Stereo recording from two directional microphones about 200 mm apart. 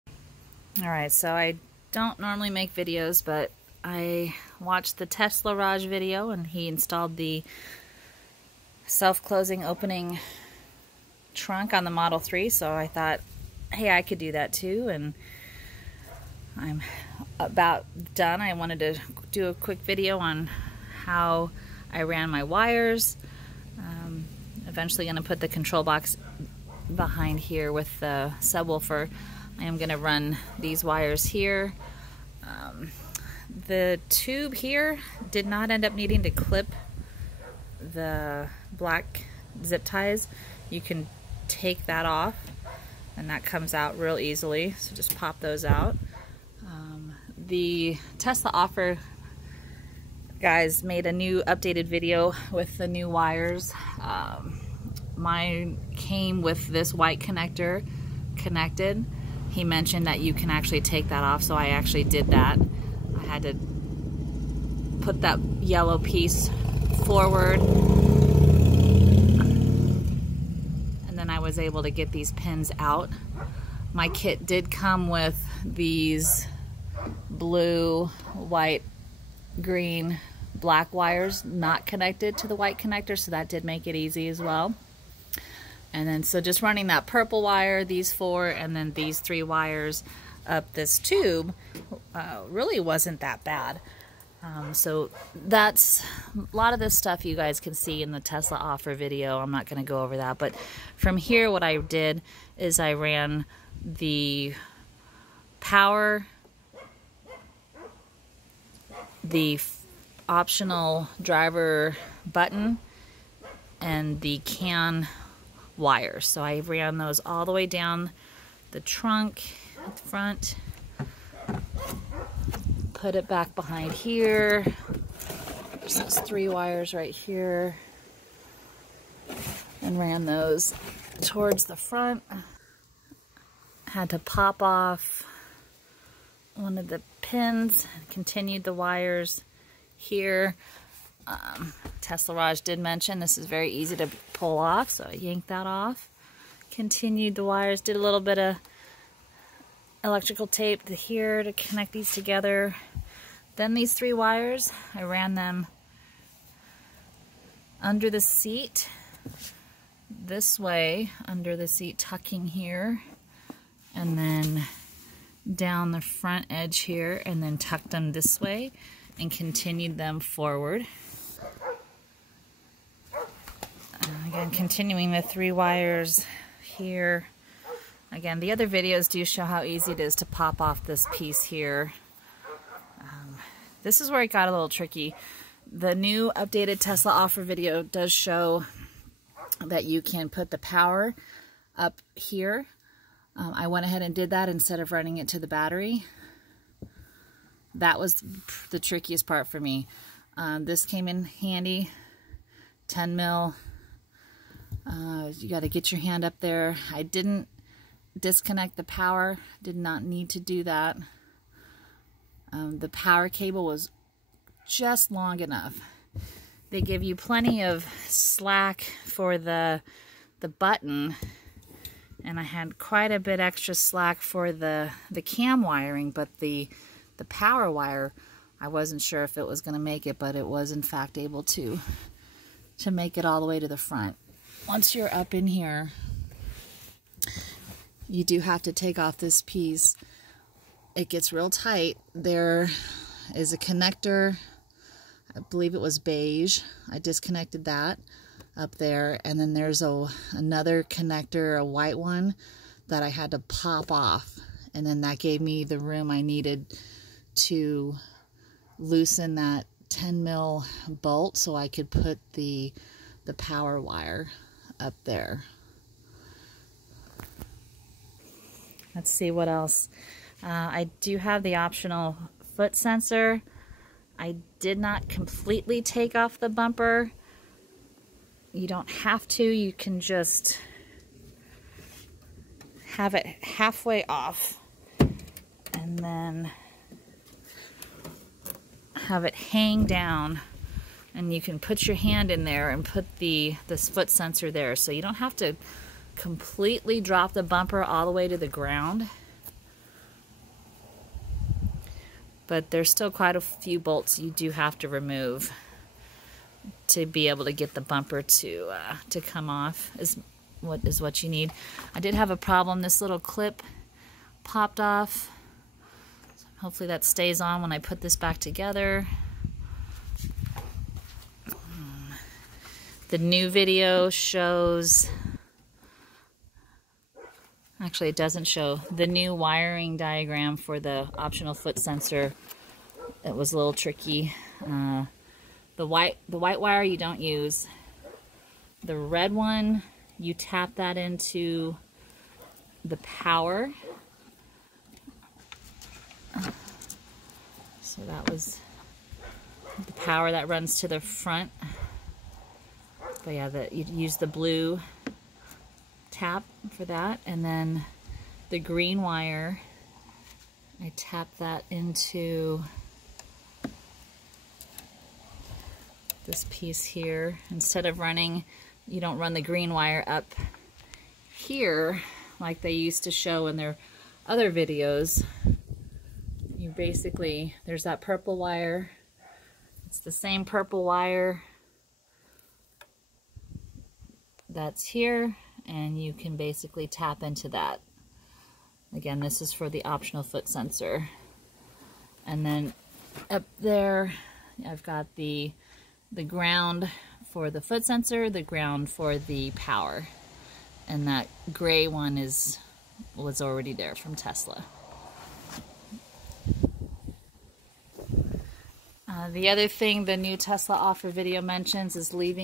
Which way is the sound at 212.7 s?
25° right (ahead or behind).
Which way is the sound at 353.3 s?
10° right (ahead or behind).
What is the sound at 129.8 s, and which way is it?
A woman's voice, 15° right (ahead or behind).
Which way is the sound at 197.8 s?
20° right (ahead or behind).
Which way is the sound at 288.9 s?
25° left (ahead or behind).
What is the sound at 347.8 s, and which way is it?
Speech, 10° right (ahead or behind).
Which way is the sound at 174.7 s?
5° right (ahead or behind).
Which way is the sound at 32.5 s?
5° left (ahead or behind).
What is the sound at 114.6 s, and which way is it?
Speech, centre (ahead or behind).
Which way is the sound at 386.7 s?
25° right (ahead or behind).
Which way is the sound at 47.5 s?
Centre (ahead or behind).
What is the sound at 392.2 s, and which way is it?
A woman's voice, centre (ahead or behind).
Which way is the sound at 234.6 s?
30° right (ahead or behind).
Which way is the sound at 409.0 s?
5° left (ahead or behind).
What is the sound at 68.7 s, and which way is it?
Vehicle, 25° right (ahead or behind).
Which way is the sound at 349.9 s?
10° right (ahead or behind).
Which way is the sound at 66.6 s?
20° left (ahead or behind).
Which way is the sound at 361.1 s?
15° right (ahead or behind).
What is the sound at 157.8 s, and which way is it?
Speech, 15° left (ahead or behind).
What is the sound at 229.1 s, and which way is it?
Speech, 20° right (ahead or behind).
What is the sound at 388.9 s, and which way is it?
Speech, centre (ahead or behind).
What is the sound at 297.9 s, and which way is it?
Speech, 5° right (ahead or behind).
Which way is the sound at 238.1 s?
35° right (ahead or behind).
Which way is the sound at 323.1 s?
Centre (ahead or behind).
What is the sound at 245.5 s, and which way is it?
Speech, 40° right (ahead or behind).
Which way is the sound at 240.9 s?
40° right (ahead or behind).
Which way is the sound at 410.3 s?
35° right (ahead or behind).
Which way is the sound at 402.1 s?
10° right (ahead or behind).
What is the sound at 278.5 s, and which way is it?
Speech, 5° right (ahead or behind).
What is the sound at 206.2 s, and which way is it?
Speech, 20° right (ahead or behind).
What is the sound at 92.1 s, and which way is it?
A woman's voice, centre (ahead or behind).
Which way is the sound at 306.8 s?
10° right (ahead or behind).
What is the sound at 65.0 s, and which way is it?
Speech, 5° right (ahead or behind).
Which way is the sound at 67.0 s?
Centre (ahead or behind).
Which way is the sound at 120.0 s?
5° right (ahead or behind).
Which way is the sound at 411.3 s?
10° right (ahead or behind).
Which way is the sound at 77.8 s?
Centre (ahead or behind).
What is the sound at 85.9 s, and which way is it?
Speech, centre (ahead or behind).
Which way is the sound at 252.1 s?
35° right (ahead or behind).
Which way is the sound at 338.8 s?
5° right (ahead or behind).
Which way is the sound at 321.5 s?
5° left (ahead or behind).